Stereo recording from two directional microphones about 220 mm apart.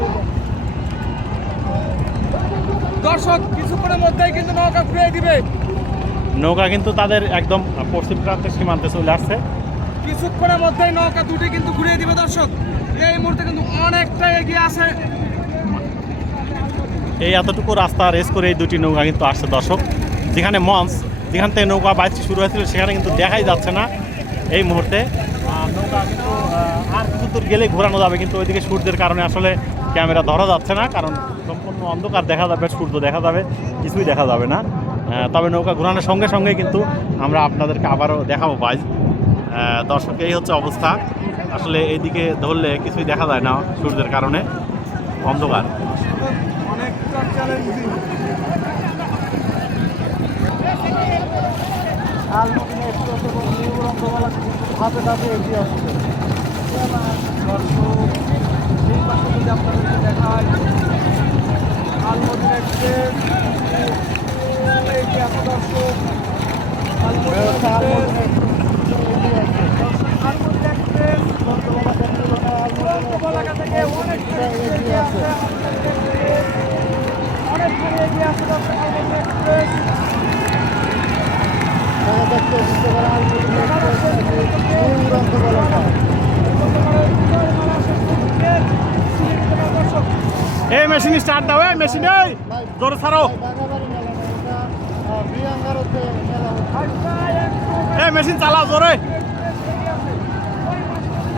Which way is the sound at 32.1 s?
5° right (ahead or behind).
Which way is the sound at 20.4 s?
Centre (ahead or behind).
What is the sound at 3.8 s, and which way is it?
Speech, 40° left (ahead or behind).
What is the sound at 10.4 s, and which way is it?
Speech, 35° left (ahead or behind).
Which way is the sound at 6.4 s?
5° right (ahead or behind).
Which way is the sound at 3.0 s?
45° left (ahead or behind).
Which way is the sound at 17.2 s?
Centre (ahead or behind).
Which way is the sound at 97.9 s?
10° right (ahead or behind).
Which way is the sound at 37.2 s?
5° left (ahead or behind).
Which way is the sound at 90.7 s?
10° right (ahead or behind).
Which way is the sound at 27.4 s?
5° right (ahead or behind).